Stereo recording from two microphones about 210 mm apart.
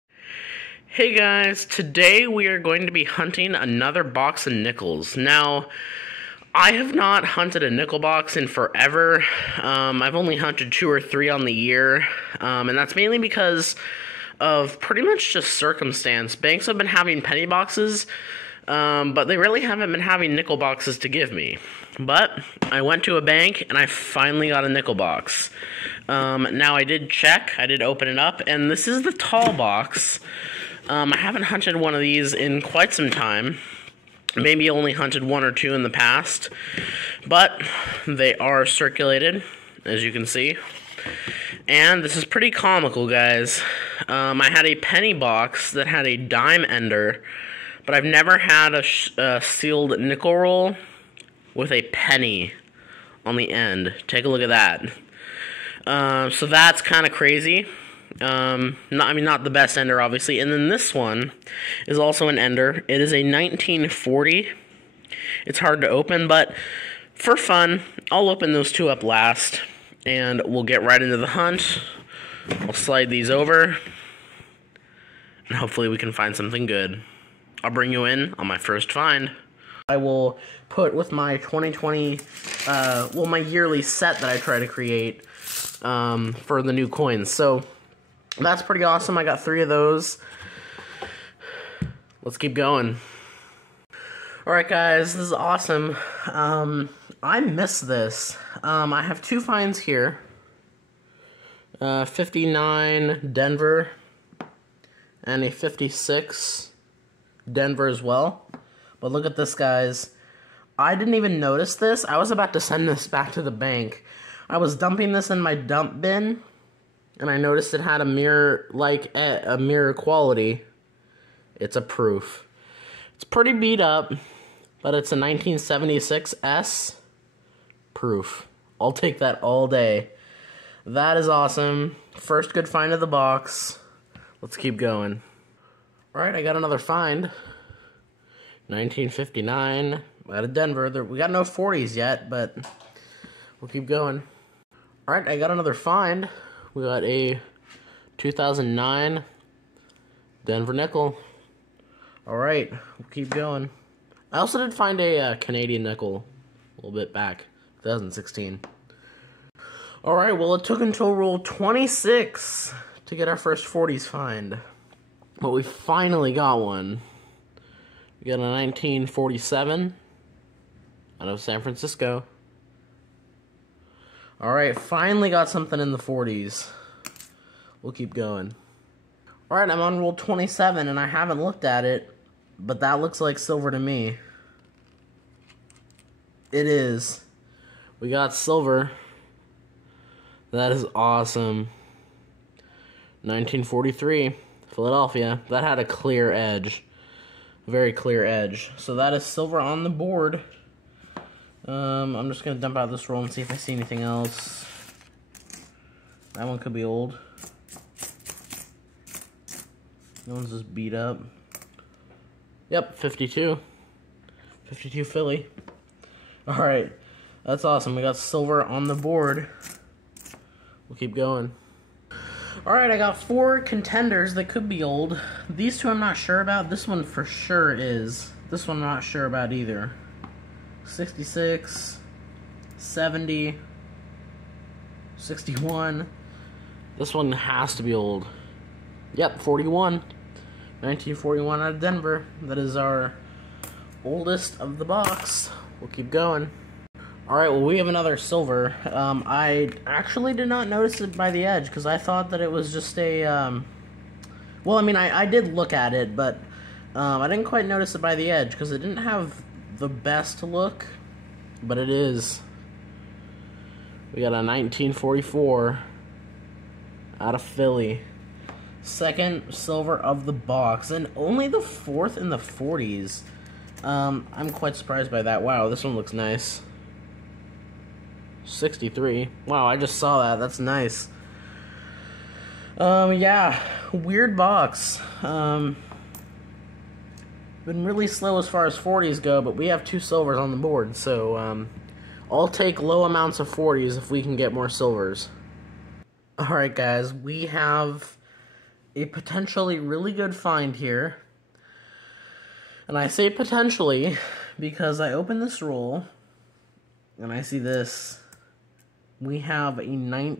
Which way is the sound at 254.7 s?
20° right (ahead or behind).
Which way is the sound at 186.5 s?
15° right (ahead or behind).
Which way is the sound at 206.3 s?
15° right (ahead or behind).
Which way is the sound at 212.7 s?
25° right (ahead or behind).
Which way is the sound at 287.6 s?
20° right (ahead or behind).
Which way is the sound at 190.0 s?
30° right (ahead or behind).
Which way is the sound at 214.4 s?
30° right (ahead or behind).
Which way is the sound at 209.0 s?
5° right (ahead or behind).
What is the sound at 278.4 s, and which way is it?
Speech, 25° right (ahead or behind).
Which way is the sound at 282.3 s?
20° right (ahead or behind).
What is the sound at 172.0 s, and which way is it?
Speech, 10° right (ahead or behind).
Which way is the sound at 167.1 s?
25° right (ahead or behind).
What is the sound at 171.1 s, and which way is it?
Speech, 25° right (ahead or behind).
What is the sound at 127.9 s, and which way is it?
Speech, 25° right (ahead or behind).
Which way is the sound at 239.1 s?
20° right (ahead or behind).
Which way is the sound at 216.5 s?
25° right (ahead or behind).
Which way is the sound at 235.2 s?
15° right (ahead or behind).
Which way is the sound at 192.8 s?
25° right (ahead or behind).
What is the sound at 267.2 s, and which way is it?
Speech, 30° right (ahead or behind).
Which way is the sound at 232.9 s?
15° right (ahead or behind).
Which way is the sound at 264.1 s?
25° right (ahead or behind).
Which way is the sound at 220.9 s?
25° right (ahead or behind).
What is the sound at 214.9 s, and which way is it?
Speech, 30° right (ahead or behind).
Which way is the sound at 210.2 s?
Centre (ahead or behind).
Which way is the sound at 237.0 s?
30° right (ahead or behind).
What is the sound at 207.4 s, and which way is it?
Shuffling cards, 10° right (ahead or behind).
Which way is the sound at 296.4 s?
15° right (ahead or behind).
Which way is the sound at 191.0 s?
25° right (ahead or behind).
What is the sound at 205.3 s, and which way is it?
Typewriter, 15° right (ahead or behind).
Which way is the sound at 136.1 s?
25° right (ahead or behind).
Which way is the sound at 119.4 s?
25° right (ahead or behind).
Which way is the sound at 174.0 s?
25° right (ahead or behind).